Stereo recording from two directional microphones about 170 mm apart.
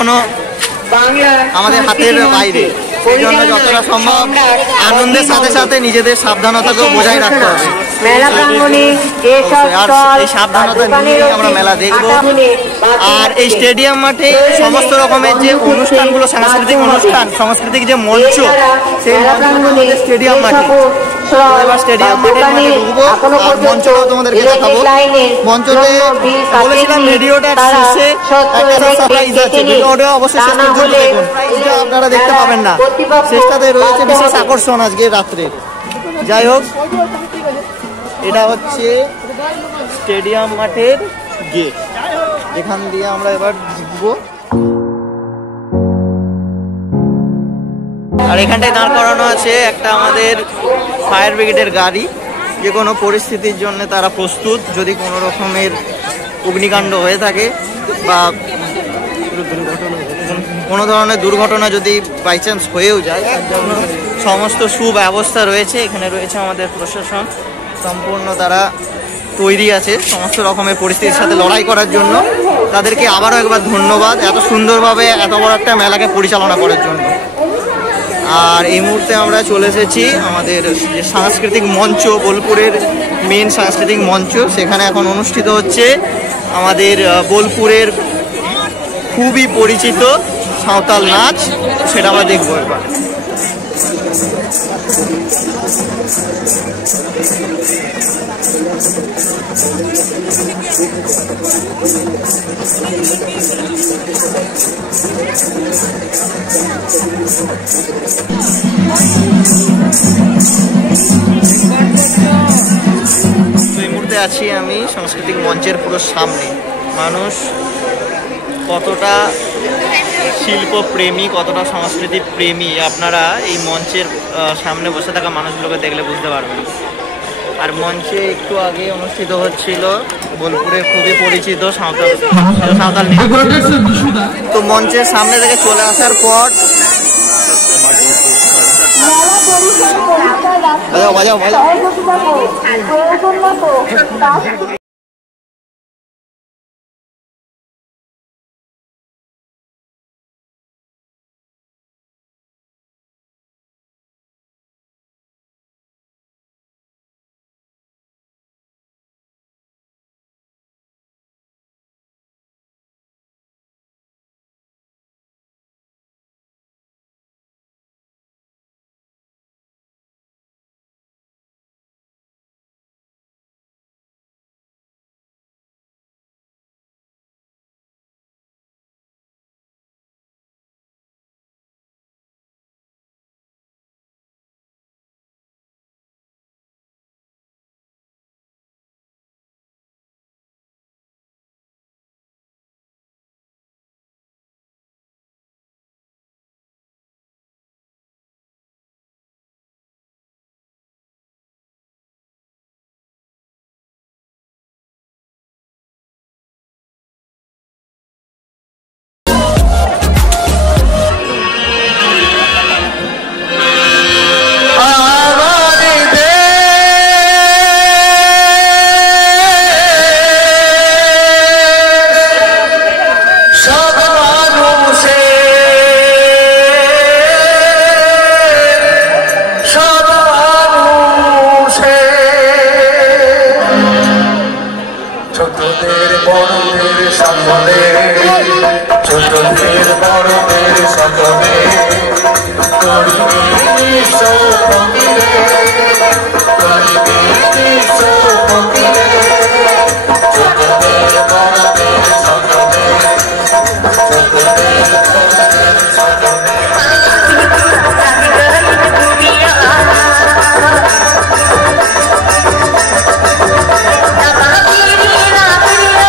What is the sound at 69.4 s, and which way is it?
Speech, 5° right (ahead or behind).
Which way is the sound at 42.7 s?
25° right (ahead or behind).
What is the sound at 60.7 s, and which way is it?
Speech, centre (ahead or behind).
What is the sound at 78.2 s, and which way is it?
Speech, 5° right (ahead or behind).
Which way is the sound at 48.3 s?
5° left (ahead or behind).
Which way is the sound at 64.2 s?
Centre (ahead or behind).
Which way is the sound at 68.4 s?
20° right (ahead or behind).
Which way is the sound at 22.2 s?
10° right (ahead or behind).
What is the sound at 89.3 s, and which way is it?
Speech, centre (ahead or behind).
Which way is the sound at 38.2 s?
15° right (ahead or behind).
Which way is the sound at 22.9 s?
20° right (ahead or behind).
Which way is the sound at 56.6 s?
5° right (ahead or behind).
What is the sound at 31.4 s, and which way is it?
A man's voice, 20° right (ahead or behind).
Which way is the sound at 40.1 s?
10° right (ahead or behind).